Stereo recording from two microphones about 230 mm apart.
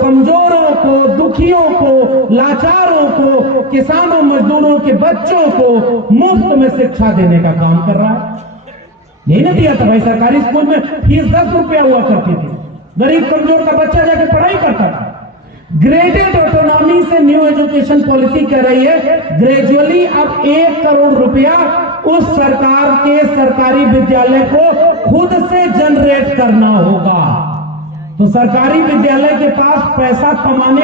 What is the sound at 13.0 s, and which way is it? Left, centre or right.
A man's voice, right.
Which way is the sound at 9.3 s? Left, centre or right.
Right.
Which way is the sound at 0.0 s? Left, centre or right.
Right.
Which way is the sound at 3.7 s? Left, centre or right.
Right.